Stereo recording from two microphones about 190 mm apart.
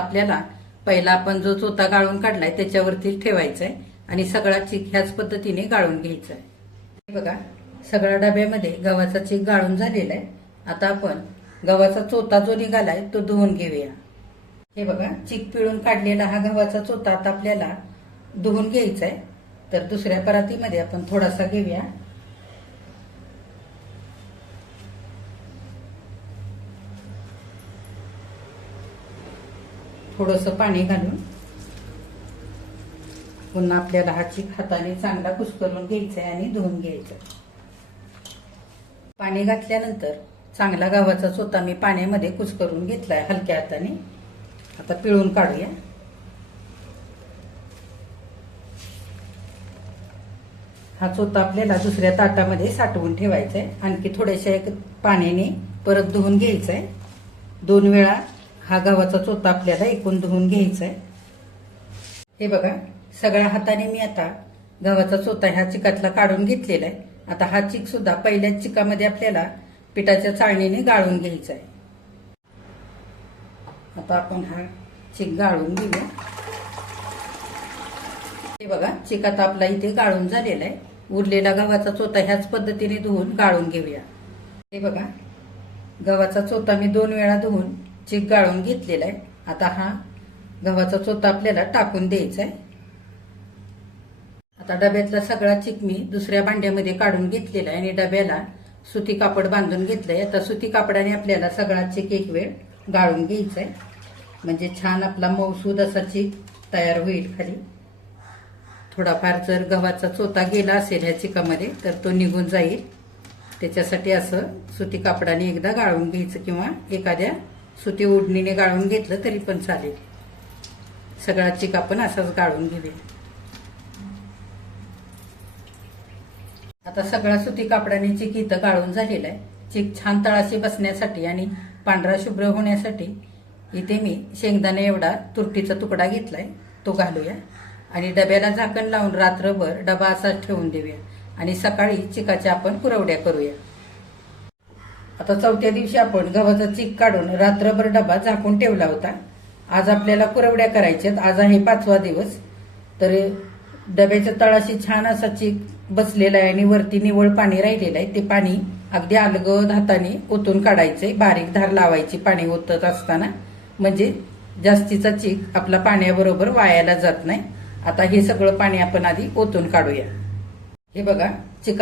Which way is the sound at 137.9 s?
60° left (ahead or behind).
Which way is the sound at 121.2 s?
65° left (ahead or behind).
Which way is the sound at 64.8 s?
55° left (ahead or behind).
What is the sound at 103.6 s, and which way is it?
Speech, 50° left (ahead or behind).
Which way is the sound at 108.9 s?
60° left (ahead or behind).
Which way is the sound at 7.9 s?
55° left (ahead or behind).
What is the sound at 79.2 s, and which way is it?
A woman's voice, 60° left (ahead or behind).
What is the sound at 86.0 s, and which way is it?
Speech, 55° left (ahead or behind).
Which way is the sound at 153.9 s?
45° left (ahead or behind).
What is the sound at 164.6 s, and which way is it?
A woman's voice, 55° left (ahead or behind).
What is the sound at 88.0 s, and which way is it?
A woman's voice, 55° left (ahead or behind).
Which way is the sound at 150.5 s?
55° left (ahead or behind).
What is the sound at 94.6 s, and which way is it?
A woman's voice, 50° left (ahead or behind).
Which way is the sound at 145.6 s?
50° left (ahead or behind).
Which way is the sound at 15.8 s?
55° left (ahead or behind).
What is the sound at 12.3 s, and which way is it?
A woman's voice, 55° left (ahead or behind).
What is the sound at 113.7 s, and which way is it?
Speech, 60° left (ahead or behind).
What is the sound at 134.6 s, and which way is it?
Speech, 60° left (ahead or behind).